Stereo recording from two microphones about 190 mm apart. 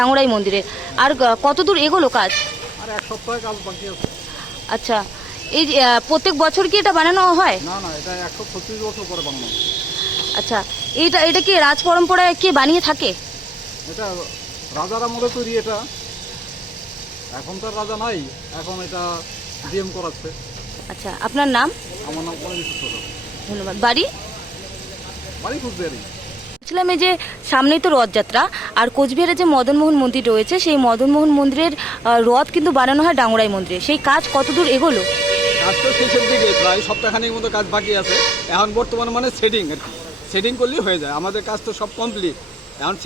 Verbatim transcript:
টাঙ্গুরাই মন্দিরে। আর কত দূর এগোলো কাজ? আর এক সপ্তাহ কাজ বাকি আছে। আচ্ছা, এই প্রত্যেক বছর কি এটা বানানো হয়? না না, এটা একশো পঁচিশ বছর পরে বানানো। আচ্ছা, এইটা এটা কি রাজ পরম্পরায় কে বানিয়ে থাকে? এটা রাজার আমলে তৈরি। এটা এখন তো রাজা নাই, এখন এটা ডিএম করাচ্ছে। আচ্ছা, আপনার নাম? আমার নাম ধন্যবাদ। বাড়ি? বাড়ি কুচবিহারি। বলছিলাম এই যে সামনেই তো রথযাত্রা, আর কোচবিহারে যে মদনমোহন মন্দির রয়েছে সেই মদনমোহন মন্দিরের রথ কিন্তু বানানো হয় ডাঙ্গুরাই মন্দিরে। সেই কাজ কতদূর এগোলো? কাজ তো শেষের দিকে, প্রায় সপ্তাহখানেক মতো কাজ বাকি আছে। এখন বর্তমানে মানে সেটিং আর কি, সেটিং করলেই হয়ে যায়। আমাদের কাজ তো সব কমপ্লিট। এখন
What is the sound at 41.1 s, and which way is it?
Speech, 15° left (ahead or behind).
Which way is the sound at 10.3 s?
Centre (ahead or behind).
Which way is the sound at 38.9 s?
30° left (ahead or behind).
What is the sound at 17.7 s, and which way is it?
Speech, 15° left (ahead or behind).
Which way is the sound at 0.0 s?
Centre (ahead or behind).